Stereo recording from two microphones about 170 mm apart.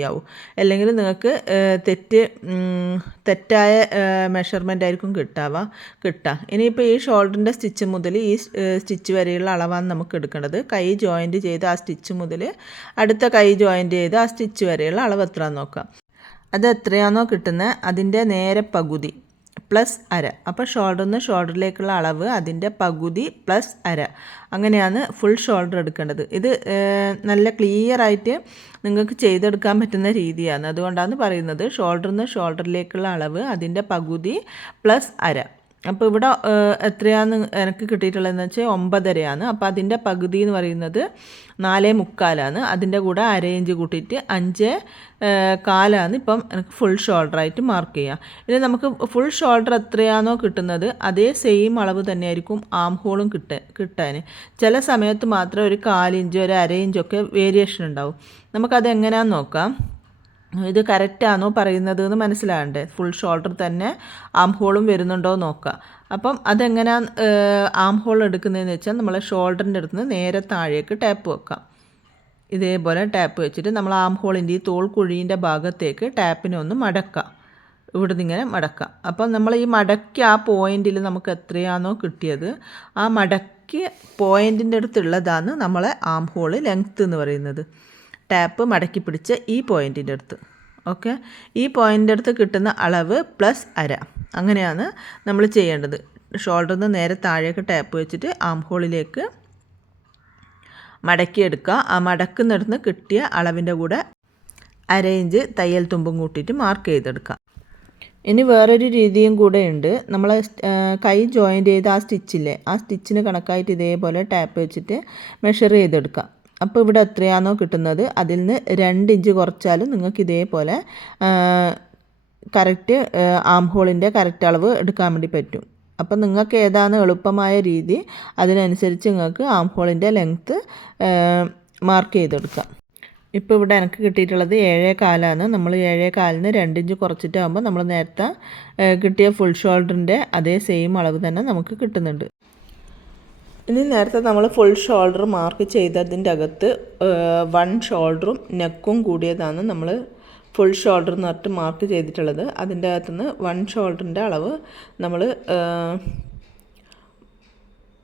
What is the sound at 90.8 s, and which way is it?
A woman's voice, centre (ahead or behind).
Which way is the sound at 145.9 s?
35° left (ahead or behind).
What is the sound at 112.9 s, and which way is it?
A woman's voice, 20° right (ahead or behind).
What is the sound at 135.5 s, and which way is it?
Speech, 35° right (ahead or behind).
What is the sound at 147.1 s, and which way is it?
A woman's voice, centre (ahead or behind).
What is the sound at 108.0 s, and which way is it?
Speech, 25° right (ahead or behind).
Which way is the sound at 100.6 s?
Centre (ahead or behind).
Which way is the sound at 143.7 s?
15° right (ahead or behind).